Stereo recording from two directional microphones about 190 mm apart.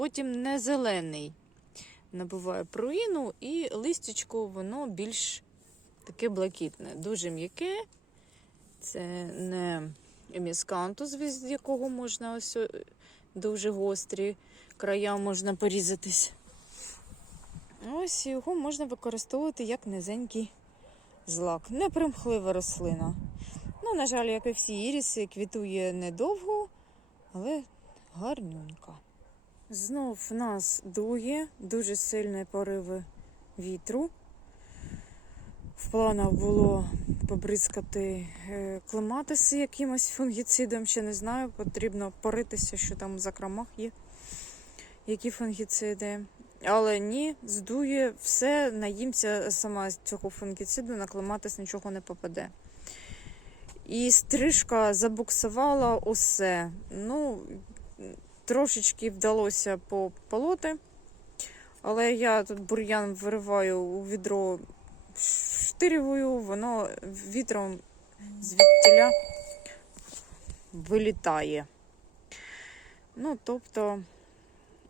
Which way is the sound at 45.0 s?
5° left (ahead or behind).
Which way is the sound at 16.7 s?
15° left (ahead or behind).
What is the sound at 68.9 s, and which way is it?
Speech, 15° left (ahead or behind).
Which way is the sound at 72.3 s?
Centre (ahead or behind).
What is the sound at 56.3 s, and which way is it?
Speech, 10° left (ahead or behind).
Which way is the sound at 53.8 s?
5° left (ahead or behind).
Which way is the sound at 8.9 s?
10° right (ahead or behind).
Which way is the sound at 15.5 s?
35° left (ahead or behind).